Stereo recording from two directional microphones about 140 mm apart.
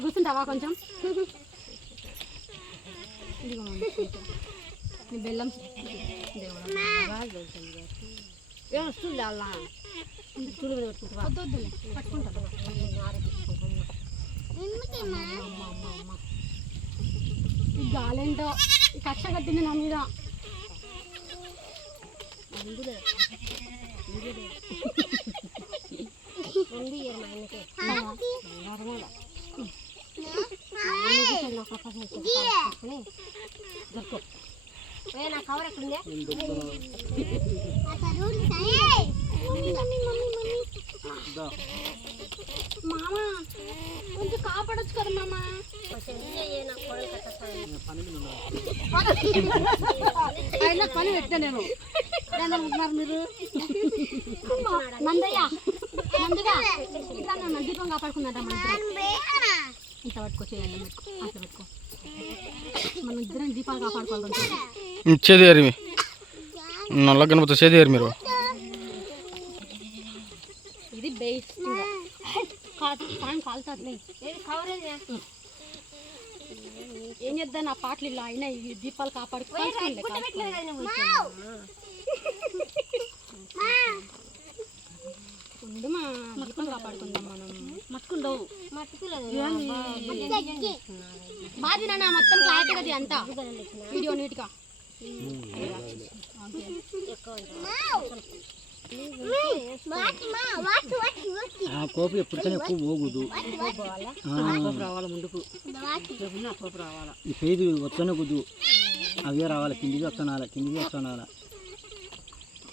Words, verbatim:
కూర్చుంటావా కొంచెం? బెల్లం వస్తుంది అలా చూడు మీద పెట్టుకుంటా పట్టుకుంటా గాలేంటో కక్ష కట్టింది నా మీద. నా కవర్ ఎక్కడుంది? మామా కొంచెం కాపాడొచ్చు కదా మామా. ఆయన పని పెట్టా నేను అనుకుంటున్నారు మీరు. నందయ్య నందుగా ఇట్లా నన్ను దీపం కాపాడుకున్నారా? ఇంత పట్టుకోచేయండి, అట్లా పెట్టుకో. మనం ఇద్దరం దీపాలు కాపాడుకోవాలి. చేదేరు నల్ల గణపతి చేదేరు మీరు. ఇది బేస్ట్ కాలుతుంది. ఏం చేద్దాం నా పాటలు ఇలా అయినా ఈ దీపాలు కాపాడుకోవాలి. మా దీపం కాపాడుకుందాం మనం. మట్టుకుండవు మాది నా మొత్తం క్లారిటీగా అంతా వీడియో నీట్గా. కోపం ఎప్పటికైనా ఎక్కువ పోగుదు. రావాలా ముందుకు రావాలా ఈ పేరు వస్తూనే కుదు. అవే రావాలి కిందికి వస్తున్నారా కిందికి వస్తున్నారా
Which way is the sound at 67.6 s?
Centre (ahead or behind).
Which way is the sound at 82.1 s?
Centre (ahead or behind).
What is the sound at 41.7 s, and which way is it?
Patter, 40° left (ahead or behind).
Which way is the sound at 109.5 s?
5° left (ahead or behind).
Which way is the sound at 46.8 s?
45° left (ahead or behind).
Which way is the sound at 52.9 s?
45° left (ahead or behind).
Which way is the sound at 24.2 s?
40° left (ahead or behind).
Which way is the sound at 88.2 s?
10° left (ahead or behind).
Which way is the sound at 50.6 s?
50° left (ahead or behind).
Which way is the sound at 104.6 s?
Centre (ahead or behind).